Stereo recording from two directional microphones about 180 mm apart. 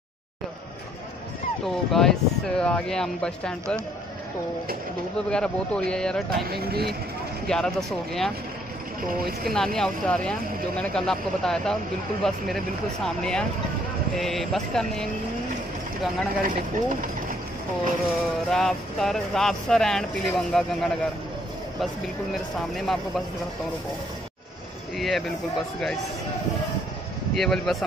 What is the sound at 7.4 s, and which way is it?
Speech, 5° left (ahead or behind).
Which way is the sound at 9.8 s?
5° left (ahead or behind).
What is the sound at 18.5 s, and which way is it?
Speech, centre (ahead or behind).